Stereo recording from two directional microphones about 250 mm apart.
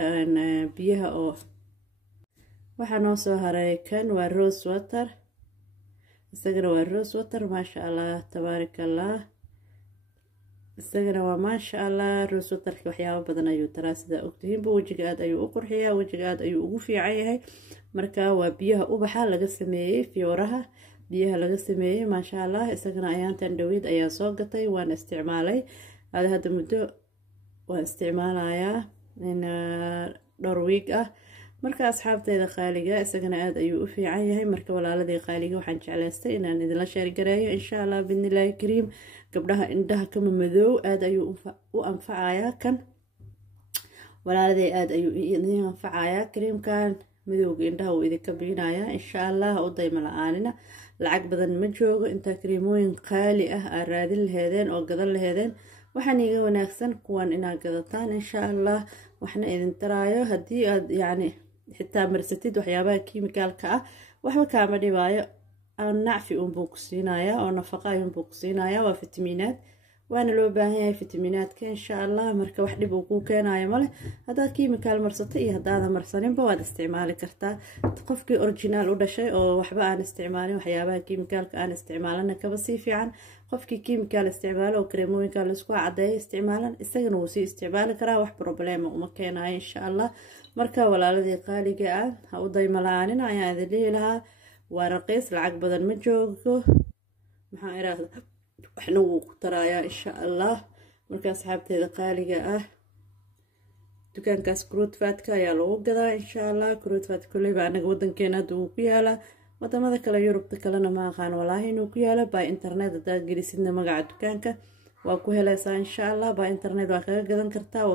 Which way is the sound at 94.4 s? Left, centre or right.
Right.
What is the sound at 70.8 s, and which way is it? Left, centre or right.
Speech, right.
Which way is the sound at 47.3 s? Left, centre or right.
Right.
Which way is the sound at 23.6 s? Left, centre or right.
Right.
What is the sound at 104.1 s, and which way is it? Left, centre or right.
Speech, right.